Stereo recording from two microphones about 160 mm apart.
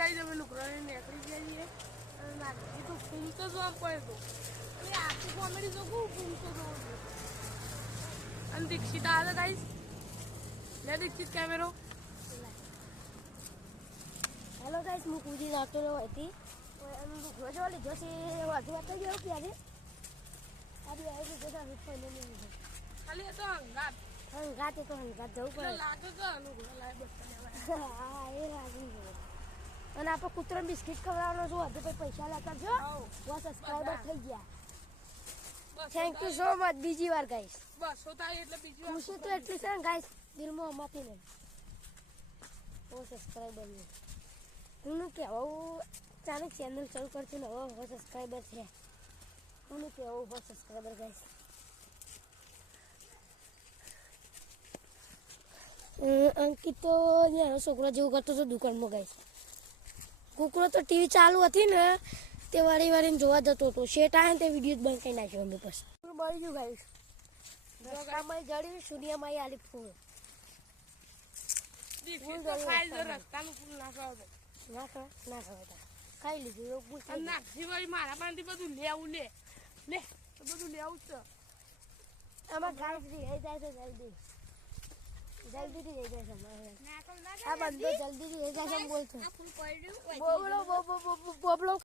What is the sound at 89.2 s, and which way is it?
Speech, 90° right.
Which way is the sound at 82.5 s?
20° right (ahead or behind).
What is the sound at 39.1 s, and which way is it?
Speech, 5° left (ahead or behind).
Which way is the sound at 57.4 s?
80° right.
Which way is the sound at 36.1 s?
30° right (ahead or behind).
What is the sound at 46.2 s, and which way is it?
Speech, 10° left (ahead or behind).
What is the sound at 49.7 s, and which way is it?
Speech, 10° left (ahead or behind).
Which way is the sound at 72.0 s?
20° right (ahead or behind).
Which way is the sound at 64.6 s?
75° right (ahead or behind).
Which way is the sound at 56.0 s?
65° right (ahead or behind).